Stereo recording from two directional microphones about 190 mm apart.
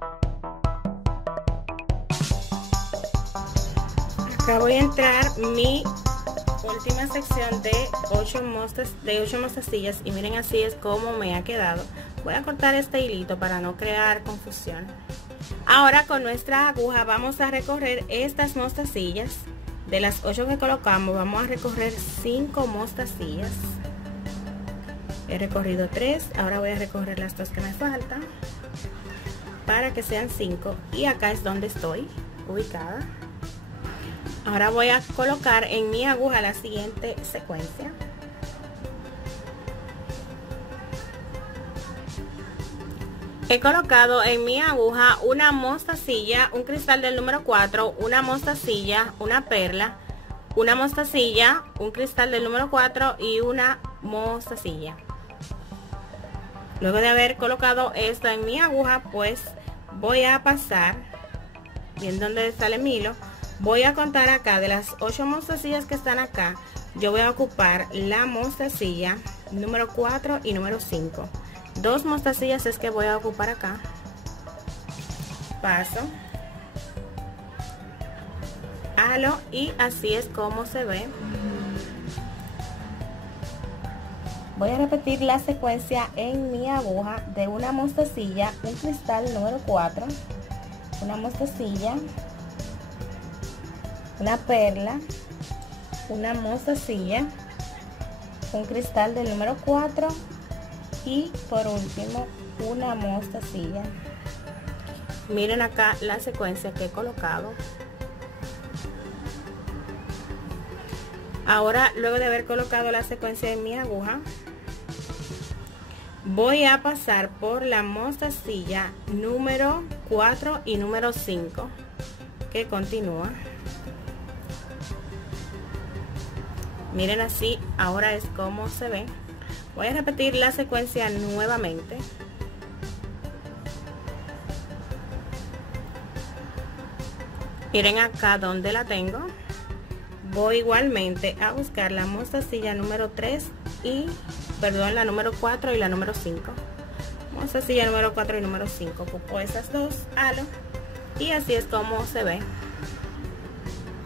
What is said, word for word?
Acá voy a entrar mi última sección de ocho mostras, de ocho mostacillas, y miren, así es como me ha quedado. Voy a cortar este hilito para no crear confusión. Ahora con nuestra aguja vamos a recorrer estas mostacillas. De las ocho que colocamos, vamos a recorrer cinco mostacillas. He recorrido tres, ahora voy a recorrer las dos que me faltan para que sean cinco, y acá es donde estoy ubicada. Ahora voy a colocar en mi aguja la siguiente secuencia. He colocado en mi aguja una mostacilla, un cristal del número cuatro, una mostacilla, una perla, una mostacilla, un cristal del número cuatro y una mostacilla. Luego de haber colocado esto en mi aguja, pues voy a pasar, viendo dónde sale mi hilo, voy a contar acá de las ocho mostacillas que están acá. Yo voy a ocupar la mostacilla número cuatro y número cinco. Dos mostacillas es que voy a ocupar acá. Paso, halo, y así es como se ve. Voy a repetir la secuencia en mi aguja de una mostacilla, un cristal número cuatro, una mostacilla, una perla, una mostacilla, un cristal del número cuatro y por último una mostacilla. Miren acá la secuencia que he colocado. Ahora, luego de haber colocado la secuencia en mi aguja, voy a pasar por la mostacilla número cuatro y número cinco que continúa. Miren, así ahora es como se ve. Voy a repetir la secuencia nuevamente. Miren acá donde la tengo. Voy igualmente a buscar la mostacilla número tres y, perdón, la número cuatro y la número cinco. Mostacilla número cuatro y número cinco. Ocupo esas dos, halo, y así es como se ve.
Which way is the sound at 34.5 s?
30° left (ahead or behind).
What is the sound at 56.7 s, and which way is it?
Speech, 35° left (ahead or behind).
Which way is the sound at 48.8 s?
30° left (ahead or behind).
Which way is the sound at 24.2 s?
Centre (ahead or behind).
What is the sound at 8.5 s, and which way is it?
A woman's voice, 40° left (ahead or behind).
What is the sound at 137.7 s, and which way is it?
A woman's voice, 30° left (ahead or behind).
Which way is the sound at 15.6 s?
30° left (ahead or behind).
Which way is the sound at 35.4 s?
30° left (ahead or behind).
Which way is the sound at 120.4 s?
35° left (ahead or behind).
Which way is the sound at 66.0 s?
35° left (ahead or behind).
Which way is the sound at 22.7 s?
35° left (ahead or behind).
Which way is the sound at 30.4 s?
45° left (ahead or behind).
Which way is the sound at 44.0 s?
25° left (ahead or behind).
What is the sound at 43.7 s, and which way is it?
A woman's voice, 25° left (ahead or behind).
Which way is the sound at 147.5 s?
40° left (ahead or behind).